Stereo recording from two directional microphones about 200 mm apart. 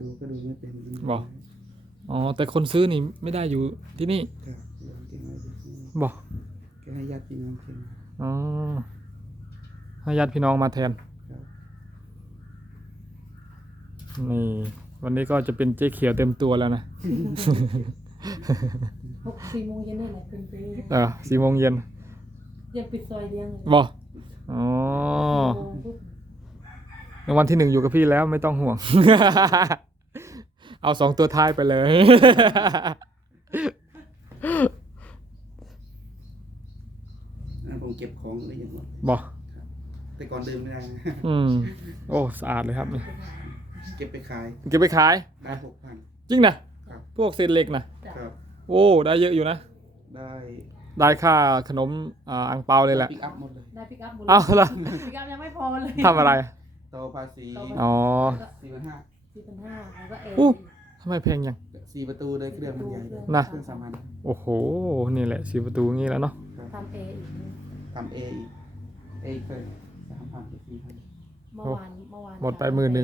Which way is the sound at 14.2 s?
10° right (ahead or behind).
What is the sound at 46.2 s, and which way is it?
Speech, 20° right (ahead or behind).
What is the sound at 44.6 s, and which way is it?
Speech, 15° right (ahead or behind).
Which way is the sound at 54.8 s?
15° right (ahead or behind).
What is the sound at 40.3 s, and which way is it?
Speech, 60° right (ahead or behind).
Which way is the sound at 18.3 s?
20° right (ahead or behind).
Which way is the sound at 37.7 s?
65° right (ahead or behind).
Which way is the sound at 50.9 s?
15° right (ahead or behind).